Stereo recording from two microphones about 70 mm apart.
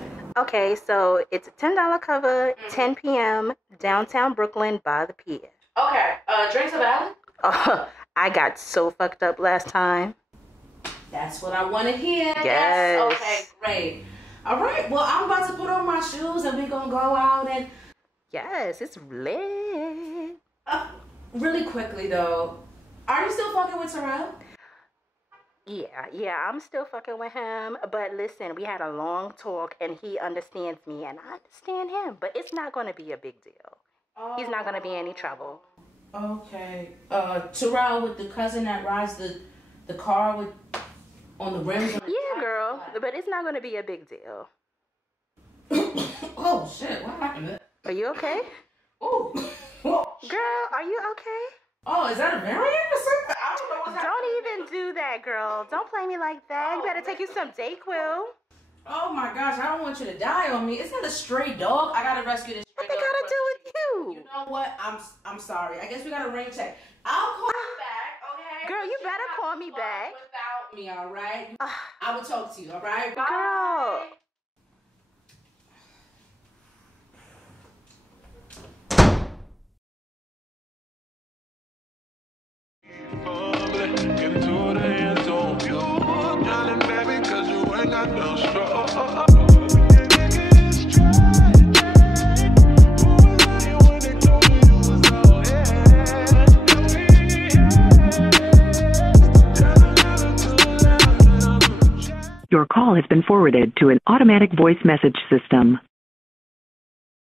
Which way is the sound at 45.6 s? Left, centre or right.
Centre.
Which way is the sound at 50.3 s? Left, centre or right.
Centre.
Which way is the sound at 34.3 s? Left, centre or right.
Centre.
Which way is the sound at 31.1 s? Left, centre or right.
Centre.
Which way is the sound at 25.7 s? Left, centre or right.
Centre.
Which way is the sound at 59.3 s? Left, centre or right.
Centre.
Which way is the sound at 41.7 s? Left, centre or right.
Centre.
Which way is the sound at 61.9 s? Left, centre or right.
Centre.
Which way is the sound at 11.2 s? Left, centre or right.
Centre.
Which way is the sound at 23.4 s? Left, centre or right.
Centre.